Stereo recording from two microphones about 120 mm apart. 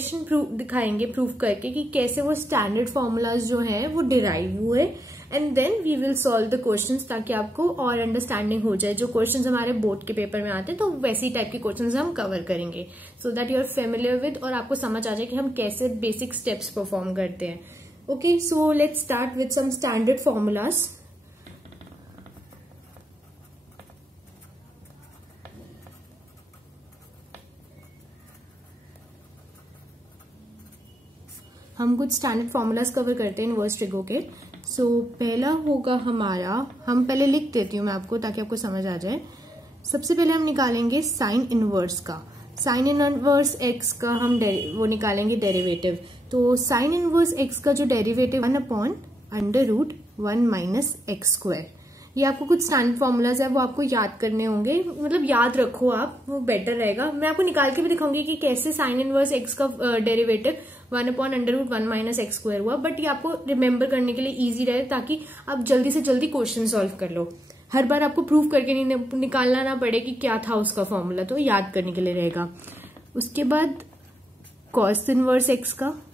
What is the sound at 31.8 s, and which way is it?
A woman's voice, 30° right (ahead or behind).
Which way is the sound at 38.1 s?
30° right (ahead or behind).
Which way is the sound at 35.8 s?
45° right (ahead or behind).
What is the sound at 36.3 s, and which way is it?
A woman's voice, 30° right (ahead or behind).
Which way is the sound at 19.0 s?
20° right (ahead or behind).